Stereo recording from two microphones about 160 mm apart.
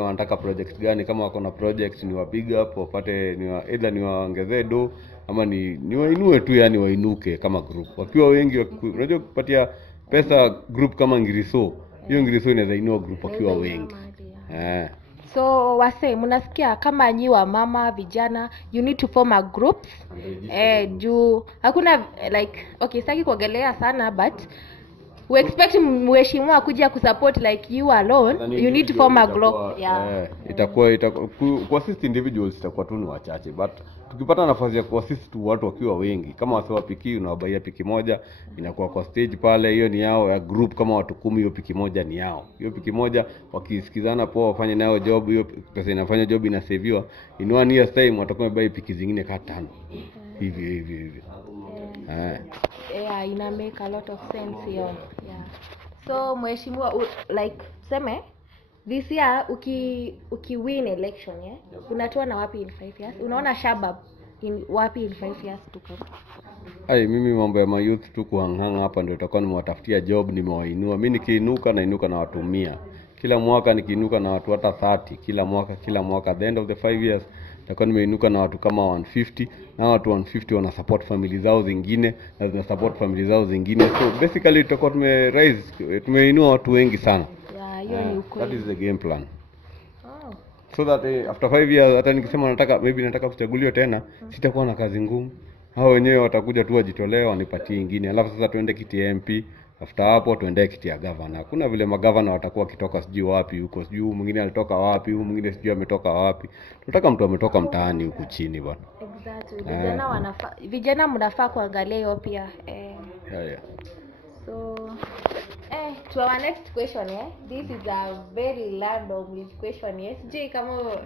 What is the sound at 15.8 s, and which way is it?
A woman's voice, 80° left.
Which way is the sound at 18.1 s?
80° left.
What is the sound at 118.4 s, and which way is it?
A woman's voice, 35° left (ahead or behind).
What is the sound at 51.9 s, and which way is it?
Speech, 80° left.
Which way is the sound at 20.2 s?
85° left.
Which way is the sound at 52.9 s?
55° left (ahead or behind).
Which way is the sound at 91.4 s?
70° left (ahead or behind).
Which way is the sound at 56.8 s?
60° left (ahead or behind).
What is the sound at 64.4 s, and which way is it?
Speech, 85° left.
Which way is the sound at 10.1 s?
75° left (ahead or behind).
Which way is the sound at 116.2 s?
60° left (ahead or behind).